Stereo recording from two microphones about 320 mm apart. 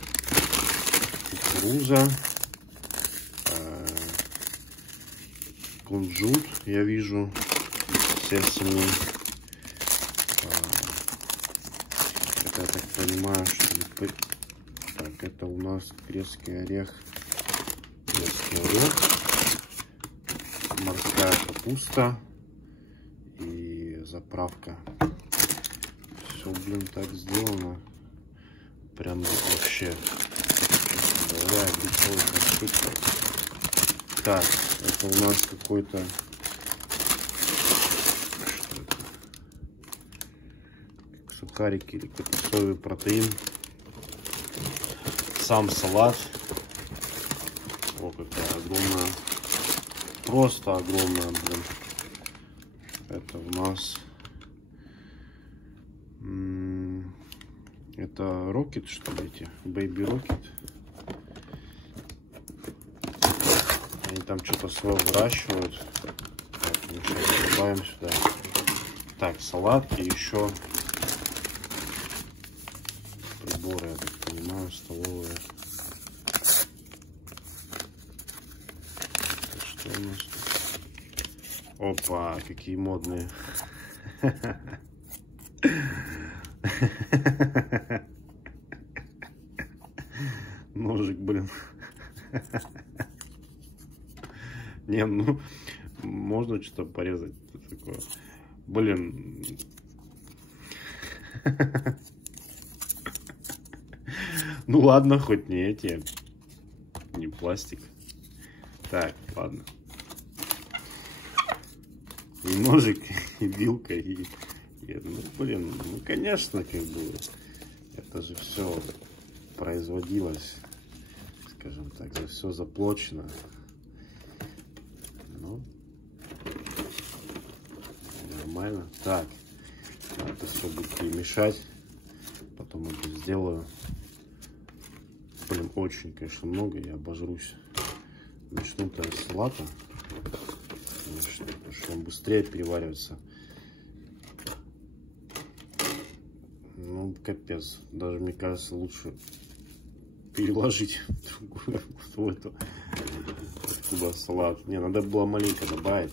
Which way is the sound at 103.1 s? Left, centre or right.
Centre.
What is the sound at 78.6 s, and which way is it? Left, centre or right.
Crumpling, centre.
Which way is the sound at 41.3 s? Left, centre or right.
Centre.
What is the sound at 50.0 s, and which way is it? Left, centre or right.
Speech, centre.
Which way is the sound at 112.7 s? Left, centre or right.
Centre.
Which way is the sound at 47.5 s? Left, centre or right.
Centre.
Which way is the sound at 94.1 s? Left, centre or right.
Centre.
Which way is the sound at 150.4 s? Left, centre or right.
Centre.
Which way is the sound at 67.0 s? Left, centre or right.
Centre.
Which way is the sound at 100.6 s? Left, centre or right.
Centre.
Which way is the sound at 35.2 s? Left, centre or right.
Right.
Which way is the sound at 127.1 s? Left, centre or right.
Centre.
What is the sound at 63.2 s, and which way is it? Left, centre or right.
Crumpling, centre.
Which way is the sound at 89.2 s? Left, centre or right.
Centre.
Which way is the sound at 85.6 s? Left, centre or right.
Centre.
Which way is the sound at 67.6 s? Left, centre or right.
Centre.